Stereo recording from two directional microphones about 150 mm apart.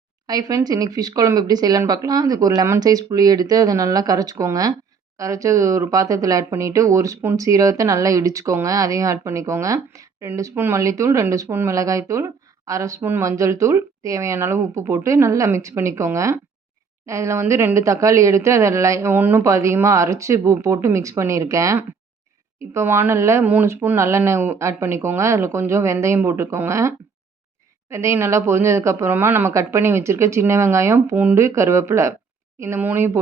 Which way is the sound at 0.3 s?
25° right (ahead or behind).